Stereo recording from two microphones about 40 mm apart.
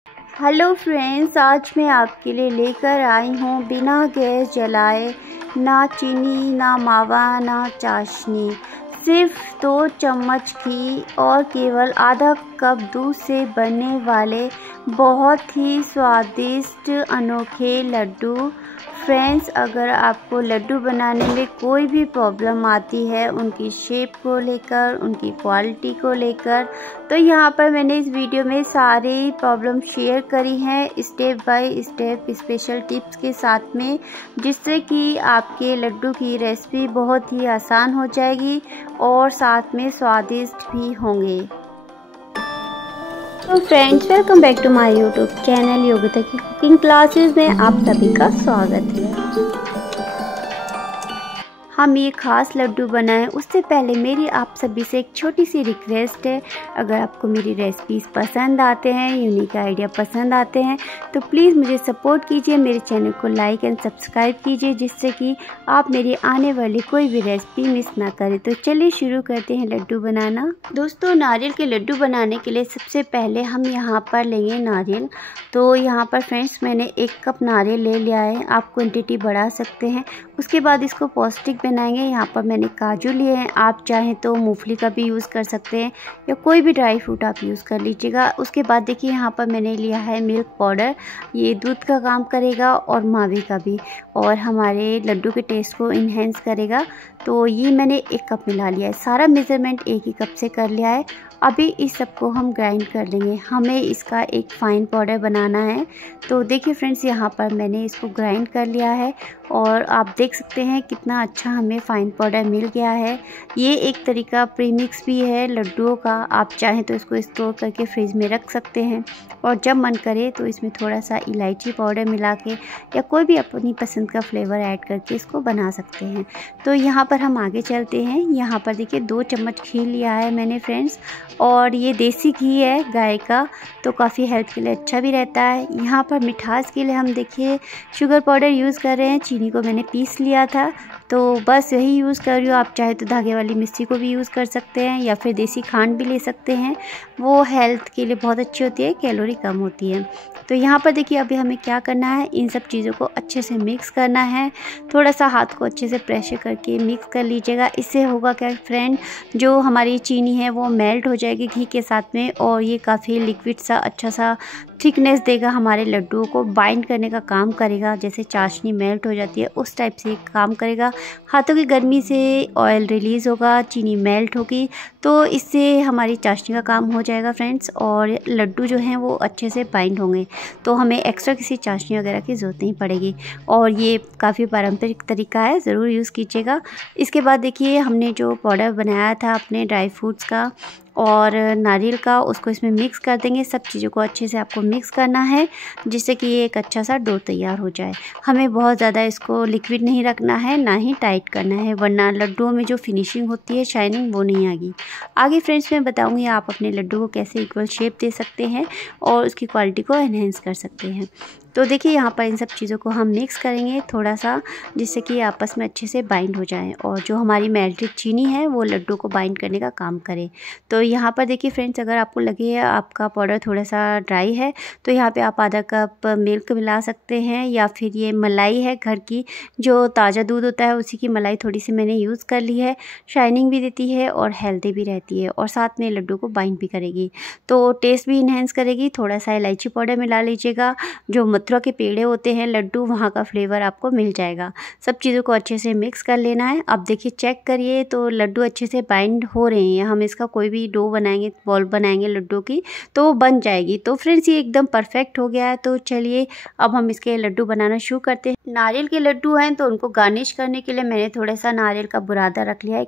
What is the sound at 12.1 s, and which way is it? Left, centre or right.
Speech, left.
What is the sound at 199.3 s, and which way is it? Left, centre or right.
Speech, left.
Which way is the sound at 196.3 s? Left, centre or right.
Centre.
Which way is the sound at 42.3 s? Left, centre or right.
Centre.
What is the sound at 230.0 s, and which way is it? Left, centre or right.
Speech, left.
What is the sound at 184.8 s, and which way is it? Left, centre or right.
A woman's voice, left.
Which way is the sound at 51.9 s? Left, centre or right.
Left.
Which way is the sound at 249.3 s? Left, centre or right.
Left.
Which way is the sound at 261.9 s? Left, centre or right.
Left.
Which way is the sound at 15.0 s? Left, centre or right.
Left.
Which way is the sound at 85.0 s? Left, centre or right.
Left.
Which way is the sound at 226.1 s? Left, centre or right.
Left.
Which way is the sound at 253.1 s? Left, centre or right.
Centre.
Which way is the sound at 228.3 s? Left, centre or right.
Left.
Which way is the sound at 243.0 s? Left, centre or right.
Left.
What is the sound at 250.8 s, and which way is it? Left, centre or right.
Speech, left.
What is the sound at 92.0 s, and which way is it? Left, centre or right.
Speech, left.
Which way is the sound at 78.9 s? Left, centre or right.
Left.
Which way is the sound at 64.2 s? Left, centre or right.
Left.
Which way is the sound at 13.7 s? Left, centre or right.
Left.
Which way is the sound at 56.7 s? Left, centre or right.
Left.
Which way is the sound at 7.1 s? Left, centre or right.
Left.